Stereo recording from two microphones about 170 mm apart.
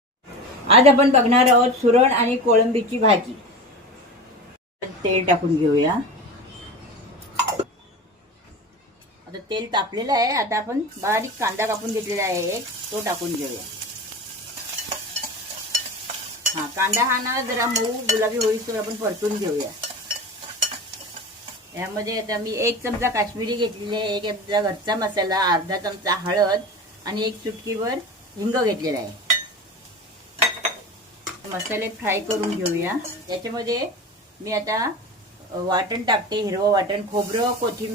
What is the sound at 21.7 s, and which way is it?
A woman's voice, 20° right (ahead or behind).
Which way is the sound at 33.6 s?
20° right (ahead or behind).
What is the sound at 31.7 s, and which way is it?
Stir, 15° right (ahead or behind).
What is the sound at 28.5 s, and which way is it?
A woman's voice, 20° right (ahead or behind).